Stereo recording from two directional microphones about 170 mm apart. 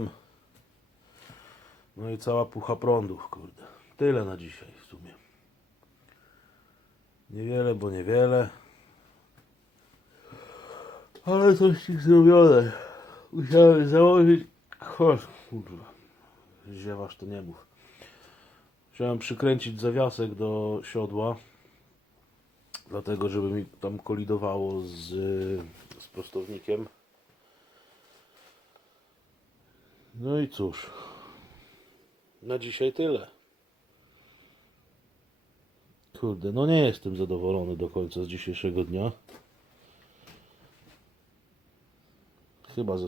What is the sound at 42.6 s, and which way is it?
Speech, 30° right (ahead or behind).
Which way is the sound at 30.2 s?
25° right (ahead or behind).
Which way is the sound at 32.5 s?
30° right (ahead or behind).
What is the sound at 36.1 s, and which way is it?
Speech, 25° right (ahead or behind).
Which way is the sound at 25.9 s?
10° right (ahead or behind).